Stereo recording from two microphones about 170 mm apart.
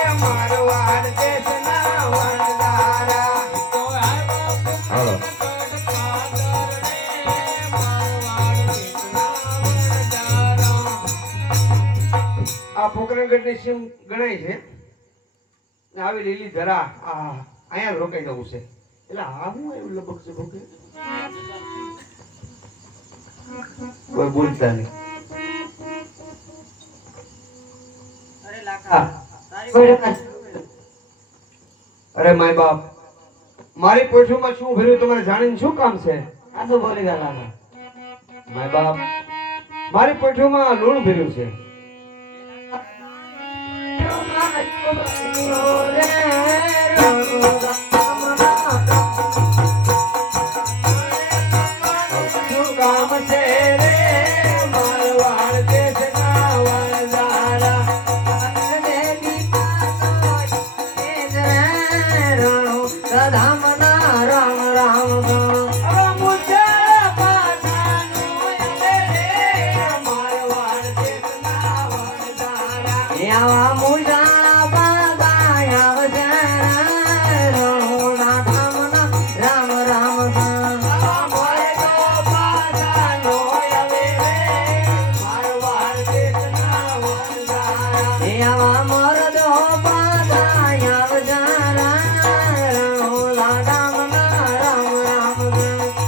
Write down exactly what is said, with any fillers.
મારવાડ દેશના વણદારા હાલો આ પોકરણગઢની સીમ ગણાય છે આવી લીલી ધરા આ અહીંયા રોકાઈ જવું છે એટલે આ હું એવું લગભગ છે ભોકે કોઈ બોલતા નહીં અરે માય બાપ મારી પોઠુમાં શું ભર્યું તમારે જાણીને શું કામ છે આ તો બોલી ગયા માય બાપ મારી પોઠુમાં લૂણ ભર્યું છે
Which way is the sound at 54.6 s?
35° left (ahead or behind).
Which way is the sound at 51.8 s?
50° left (ahead or behind).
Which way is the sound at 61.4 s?
50° left (ahead or behind).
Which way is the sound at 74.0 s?
55° left (ahead or behind).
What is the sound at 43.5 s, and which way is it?
Music, 45° left (ahead or behind).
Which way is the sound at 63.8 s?
55° left (ahead or behind).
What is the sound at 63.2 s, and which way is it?
Jingle bell, 55° left (ahead or behind).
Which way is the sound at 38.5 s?
50° left (ahead or behind).